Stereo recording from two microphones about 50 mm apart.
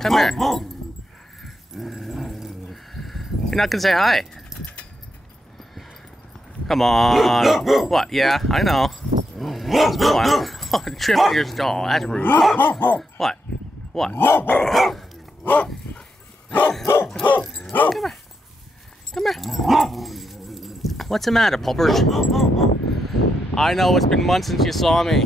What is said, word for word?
Come here. You're not gonna say hi. Come on. What? Yeah, I know. Come on. Oh, tripping your stall. That's rude. What? What? Come here. Come here. What's the matter, puppers? I know it's been months since you saw me.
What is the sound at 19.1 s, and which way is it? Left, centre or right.
Dog, centre.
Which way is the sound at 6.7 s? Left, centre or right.
Centre.